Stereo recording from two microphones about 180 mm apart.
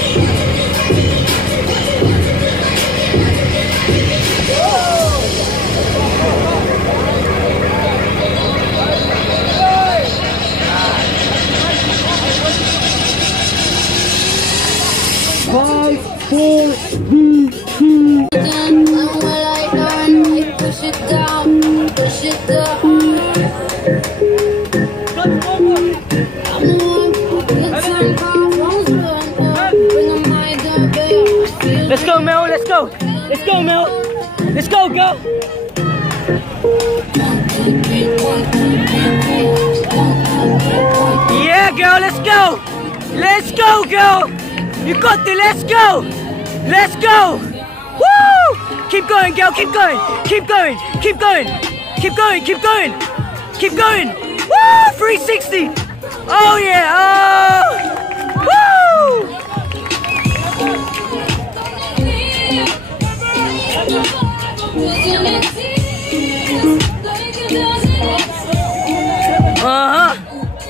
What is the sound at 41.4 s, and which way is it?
Music, centre (ahead or behind).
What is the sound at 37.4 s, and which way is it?
Music, 45° right (ahead or behind).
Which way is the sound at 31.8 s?
5° right (ahead or behind).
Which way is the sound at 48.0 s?
Centre (ahead or behind).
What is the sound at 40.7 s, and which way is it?
Music, 45° right (ahead or behind).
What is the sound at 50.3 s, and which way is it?
Speech, centre (ahead or behind).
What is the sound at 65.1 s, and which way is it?
Music, 55° right (ahead or behind).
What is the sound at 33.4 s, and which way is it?
Speech, 40° right (ahead or behind).